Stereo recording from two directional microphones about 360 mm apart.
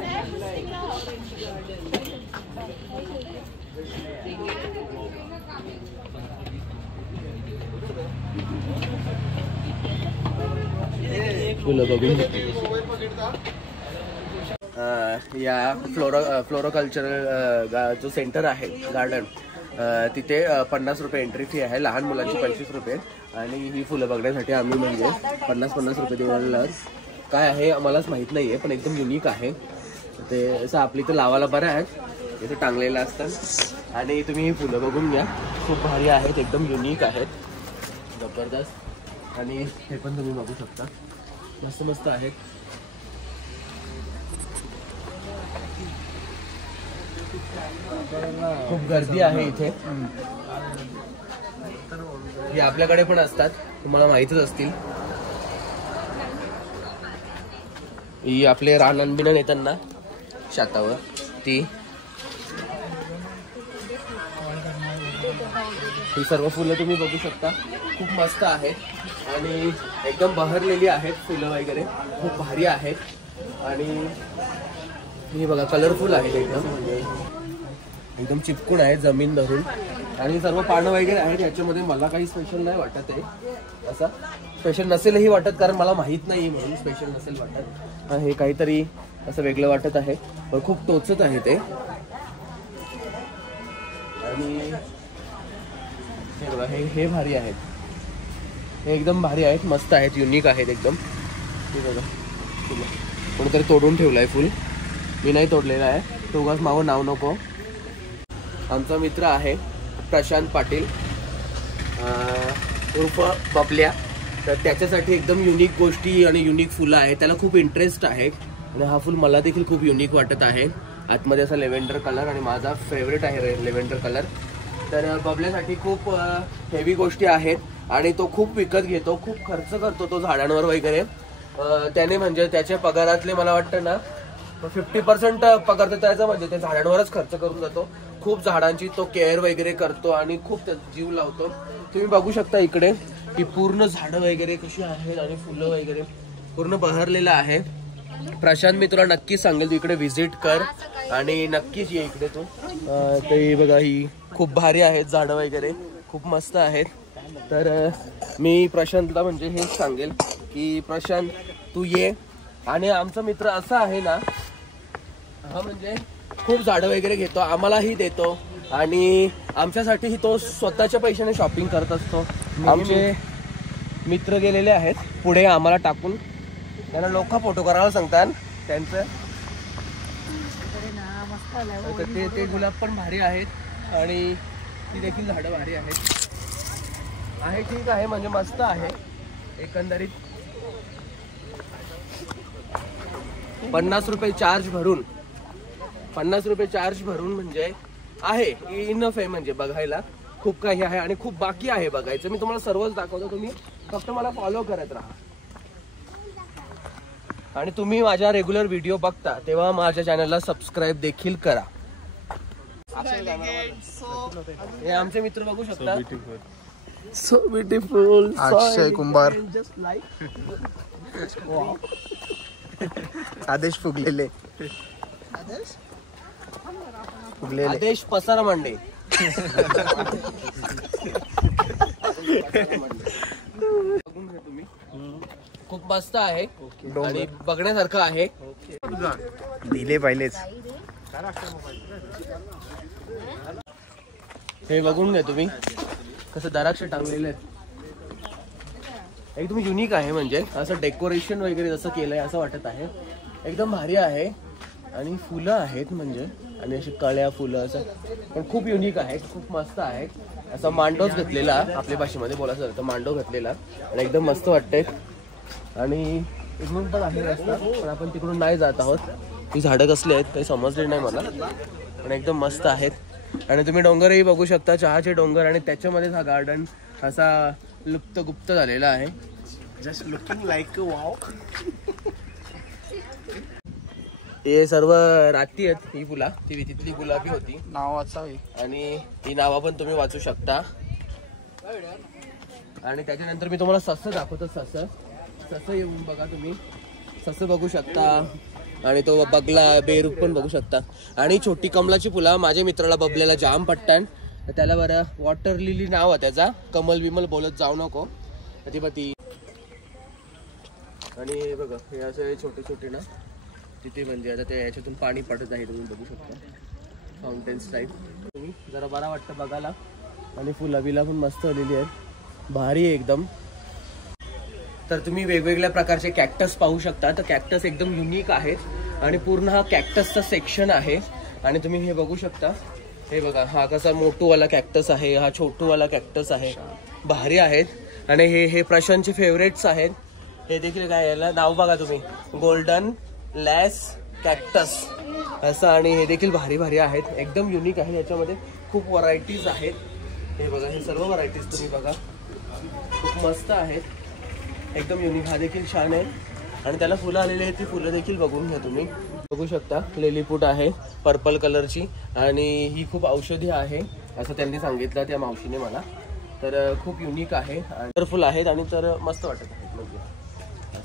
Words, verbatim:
या फ्लोरो फ्लोरोकल्चरल जो सेंटर आहे गार्डन तिथे पन्नास रुपये एंट्री फी आहे, लहान मुलांची पंचवीस रुपये आणि ही फुलं बघण्यासाठी आम्ही म्हणजे पन्नास पन्नास रुपये देऊन काय आहे आम्हालाच माहीत नाही आहे, पण एकदम युनिक आहे ते. असं आपली तर लावायला बरं आहे, इथे टांगलेलं असतं आणि तुम्ही ही फुलं बघून घ्या, खूप भारी आहेत, एकदम युनिक आहेत, जबरदस्त. आणि हे पण तुम्ही बघू शकता, मस्त मस्त आहेत. खूप गर्दी आहे इथे. हे आपल्याकडे पण असतात, तुम्हाला माहितच असतील. ही आपले रान बिनन येतात ना शेतावर ती ही सर्व फुलं तुम्ही बघू शकता, खूप मस्त आहेत आणि एकदम बहरलेली आहेत फुलं वगैरे, खूप भारी आहेत. आणि ही बघा कलरफुल आहेत, एकदम एकदम चिपकून आहे जमीन धरून. आणि सर्व पानं वगैरे आहेत याच्यामध्ये. मला काही स्पेशल नाही वाटत आहे, असं स्पेशल नसेलही वाटत, कारण मला माहित नाही म्हणून स्पेशल नसेल वाटत. हे काहीतरी असं वेगळं वाटत आहे, पण खूप टोचत आहे ते. आणि हे बघा, हे हे भारी आहेत, हे एकदम भारी आहेत, मस्त आहेत, युनिक आहेत एकदम. हे बघा कोणीतरी तोडून ठेवलं आहे फुल, मी नाही तोडलेलं आहे, तो उगाच मावं नाव नको. आमचा मित्र आहे प्रशांत पाटील उर्फ बबल्या, तर त्याच्यासाठी एकदम युनिक गोष्टी आणि युनिक फुलं आहेत, त्याला खूप इंटरेस्ट आहे. आणि हा फुल मला देखील खूप युनिक वाटत आहे, आतमध्ये असा लेव्हेंडर कलर आणि माझा फेवरेट आहे लेव्हेंडर कलर. तर बबल्यासाठी खूप हेवी गोष्टी आहेत आणि तो खूप विकत घेतो, खूप खर्च करतो तो झाडांवर वगैरे. त्याने म्हणजे त्याच्या पगारातले मला वाटतं ना फिफ्टी पर्सेंट पगार तर त्याचा म्हणजे त्या झाडांवरच खर्च करून जातो. खूप झाडांची तो केअर वगैरे करतो आणि खूप जीव लावतो. तुम्ही बघू शकता इकडे की पूर्ण झाडं वगैरे कशी आहेत आणि फुलं वगैरे पूर्ण बहरलेलं आहे. प्रशांत मी तुला नक्की सांगेल, तू इकडे व्हिजिट कर आणि नक्कीच ये इकडे तू. ते बघा ही खूप भारी आहेत झाडं वगैरे, खूप मस्त आहेत. तर मी प्रशांतला म्हणजे हेच सांगेल की प्रशांत तू ये. आणि आमचा मित्र असा आहे ना, हा म्हणजे खूप झाडं वगैरे घेतो, आम्हालाही देतो आणि आमच्यासाठीही तो स्वतःच्या पैशाने शॉपिंग करत असतो. आमचे मित्र गेलेले आहेत पुढे आम्हाला टाकून, त्यांना लोक फोटो करायला सांगतात त्यांचं. ते ते गुलाब पण भारी आहेत आणि ती देखील झाडं भारी आहेत. आहे ठीक आहे, म्हणजे मस्त आहे एकंदरीत. पन्नास रुपये चार्ज भरून पन्नास रुपये चार्ज भरून म्हणजे आहे इनफ आहे म्हणजे बघायला खूप काही आहे आणि खूप बाकी आहे बघायचं. मी तुम्हाला सर्वच दाखवतो, तुम्ही फक्त मला फॉलो करत राहा. आणि तुम्ही माझ्या रेग्युलर व्हिडिओ बघता तेव्हा माझ्या चॅनलला सबस्क्राईब देखील करा. हे आमचे मित्र बघू शकता. सो ब्युटिफुल अक्षय कुंभार, आदेश फुगलेले फुगलेले आदेश पसारा मांडे. तुम्ही खूप मस्त आहे आणि बघण्यासारखं आहे. दिले पाहिलेच. हे बघून घ्या तुम्ही कसं द्राक्ष टांगलेले आहेत. एकदम युनिक आहे म्हणजे असं डेकोरेशन वगैरे जसं केलंय असं वाटत आहे. एकदम भारी आहे आणि फुलं आहेत म्हणजे आणि अशी कळ्या फुलं असं पण खूप युनिक आहेत, खूप मस्त आहेत. असा मांडोच घातलेला आपल्या भाषेमध्ये बोलायचं झालं तर मांडो घातलेला आणि एकदम मस्त वाटतंय. आणि इकडून पण आहे रस्ता पण आपण तिकडून नाही जात आहोत. ही झाडं कसली आहेत काही समजले नाही मला पण एकदम मस्त आहेत. आणि तुम्ही डोंगरही बघू शकता, चहाचे डोंगर आणि त्याच्यामध्येच हा गार्डन असा लुप्त गुप्त झालेला आहे. Just looking like wow. हे सर्व राती आहेत. ही फुला ती तिथली गुलाबी होती नाव वाचावी आणि ही नावा पण तुम्ही वाचू शकता. आणि त्याच्यानंतर मी तुम्हाला सस दाखवतो. सस सस येऊन बघा तुम्ही, सस बघू शकता आणि तो बगला बेरूप पण बघू शकता. आणि छोटी कमलाची फुला माझ्या मित्राला बबल्याला जाम पट्टान त्याला बरं वॉटर लिली नाव आहे त्याचा. कमल विमल बोलत जाऊ नको ती ती. आणि बघा हे असे छोटे छोटे ना तिथे म्हणजे आता ते याच्यातून पाणी पडत आहे तुम्ही बघू शकता फाउंटेन्स टाईप. तुम्ही जरा बरा वाटतं बघायला आणि फुलं बिला पण मस्त आलेली आहेत, भारी आहे एकदम. तर तुम्ही वेगवेगळ्या प्रकारचे कॅक्टस पाहू शकता. तर कॅक्टस एकदम युनिक आहेत आणि पूर्ण हा कॅक्टसचा सेक्शन आहे. आणि तुम्ही हे बघू शकता. हे बघा हा कसा मोठूवाला कॅक्टस आहे, हा छोटूवाला कॅक्टस आहे, भारी आहेत. आणि हे हे प्रशांतचे फेवरेट्स आहेत. हे देखील काय याला नाव बघा तुम्ही गोल्डन लॅस कॅक्टस असं. आणि हे देखील भारी भारी आहेत, एकदम युनिक आहे. याच्यामध्ये खूप व्हरायटीज आहेत. हे बघा हे सर्व व्हरायटीज तुम्ही बघा खूप मस्त आहेत, एकदम युनिक. हा देखील छान आहे आणि त्याला फुलं आलेली आहेत. ती फुलं देखील बघून घ्या तुम्ही बघू शकता. लिलीपूट आहे पर्पल कलरची आणि ही खूप औषधी आहे असं त्यांनी सांगितलं त्या मावशीने मला. तर खूप युनिक आहे, कलरफुल आहेत आणि तर मस्त वाटत आहे म्हणजे.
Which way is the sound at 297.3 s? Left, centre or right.
Right.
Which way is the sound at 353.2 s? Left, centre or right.
Left.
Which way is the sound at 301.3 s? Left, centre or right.
Centre.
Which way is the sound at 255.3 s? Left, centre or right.
Centre.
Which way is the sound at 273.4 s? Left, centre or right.
Left.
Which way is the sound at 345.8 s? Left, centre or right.
Left.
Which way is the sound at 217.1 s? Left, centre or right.
Right.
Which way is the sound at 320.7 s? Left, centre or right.
Right.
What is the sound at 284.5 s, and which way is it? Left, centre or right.
Speech, centre.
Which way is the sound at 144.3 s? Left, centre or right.
Centre.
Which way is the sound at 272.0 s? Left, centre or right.
Centre.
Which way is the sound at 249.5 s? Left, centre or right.
Centre.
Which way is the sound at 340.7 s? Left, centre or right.
Centre.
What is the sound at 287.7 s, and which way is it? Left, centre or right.
Speech, centre.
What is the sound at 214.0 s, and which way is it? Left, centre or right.
Speech, centre.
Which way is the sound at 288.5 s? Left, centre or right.
Left.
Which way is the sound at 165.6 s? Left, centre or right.
Centre.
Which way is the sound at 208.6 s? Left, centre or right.
Centre.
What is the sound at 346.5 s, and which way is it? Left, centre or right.
Speech, left.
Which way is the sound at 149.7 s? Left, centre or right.
Centre.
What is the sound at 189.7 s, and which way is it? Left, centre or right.
Speech, left.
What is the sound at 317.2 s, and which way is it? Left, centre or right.
A man's voice, right.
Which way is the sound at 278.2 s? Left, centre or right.
Left.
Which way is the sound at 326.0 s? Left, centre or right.
Centre.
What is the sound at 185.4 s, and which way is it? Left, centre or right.
Single-lens reflex camera, right.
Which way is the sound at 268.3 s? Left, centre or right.
Left.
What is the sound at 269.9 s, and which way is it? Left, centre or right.
Speech, left.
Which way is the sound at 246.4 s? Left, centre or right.
Centre.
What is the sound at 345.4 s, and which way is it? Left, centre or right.
Speech, left.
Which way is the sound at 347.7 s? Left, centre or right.
Left.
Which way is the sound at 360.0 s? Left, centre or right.
Centre.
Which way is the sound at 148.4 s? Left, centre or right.
Left.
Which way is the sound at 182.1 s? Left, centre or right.
Right.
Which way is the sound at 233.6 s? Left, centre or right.
Centre.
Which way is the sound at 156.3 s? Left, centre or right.
Left.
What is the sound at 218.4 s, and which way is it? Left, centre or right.
Speech, centre.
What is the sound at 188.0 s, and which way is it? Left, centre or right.
Speech, centre.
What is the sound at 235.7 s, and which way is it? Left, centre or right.
Speech, centre.